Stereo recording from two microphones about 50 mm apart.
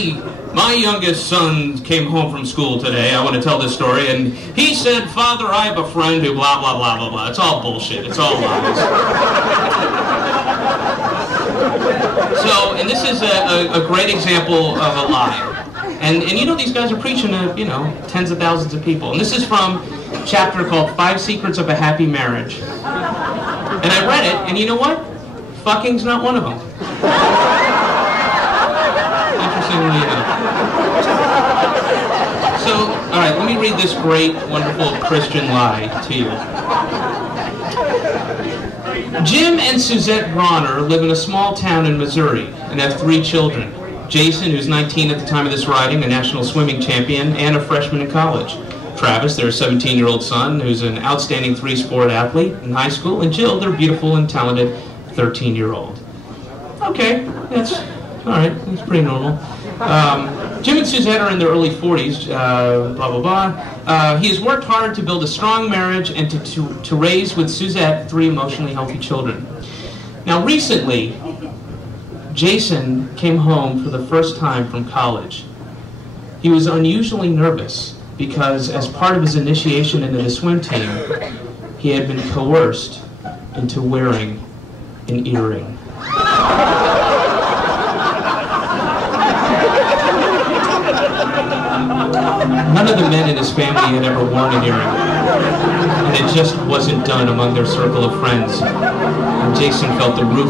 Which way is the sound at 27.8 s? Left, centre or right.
Right.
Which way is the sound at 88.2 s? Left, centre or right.
Centre.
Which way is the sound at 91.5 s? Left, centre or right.
Centre.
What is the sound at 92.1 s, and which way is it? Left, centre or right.
Music, centre.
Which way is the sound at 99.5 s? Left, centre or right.
Centre.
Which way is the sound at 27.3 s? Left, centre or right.
Right.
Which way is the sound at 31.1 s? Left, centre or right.
Centre.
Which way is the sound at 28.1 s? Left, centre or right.
Right.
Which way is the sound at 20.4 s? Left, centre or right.
Centre.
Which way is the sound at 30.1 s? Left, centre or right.
Right.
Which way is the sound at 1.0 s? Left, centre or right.
Centre.